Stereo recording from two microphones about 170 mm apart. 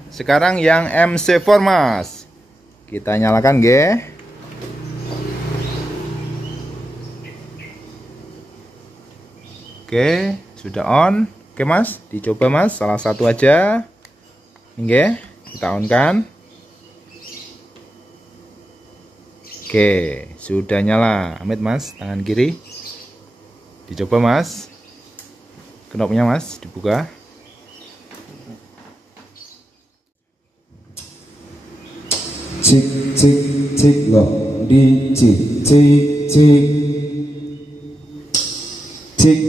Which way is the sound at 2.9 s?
15° left (ahead or behind).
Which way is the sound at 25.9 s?
5° left (ahead or behind).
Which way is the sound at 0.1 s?
Centre (ahead or behind).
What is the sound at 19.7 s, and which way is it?
Speech, 10° left (ahead or behind).